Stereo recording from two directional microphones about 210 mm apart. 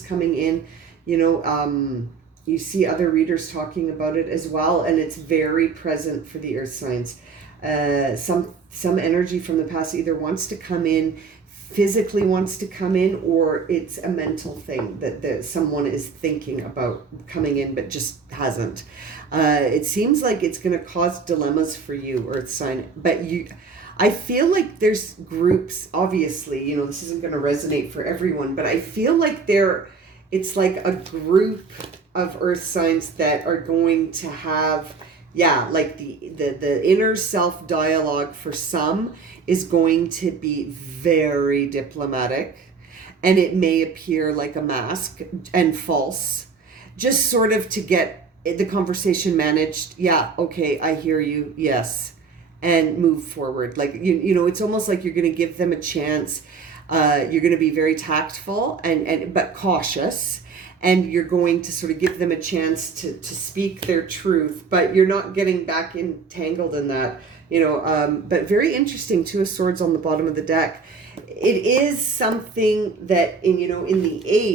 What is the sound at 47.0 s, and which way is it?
Speech, 40° right (ahead or behind).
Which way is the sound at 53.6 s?
45° right (ahead or behind).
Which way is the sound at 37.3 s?
40° right (ahead or behind).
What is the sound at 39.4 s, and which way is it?
Speech, 40° right (ahead or behind).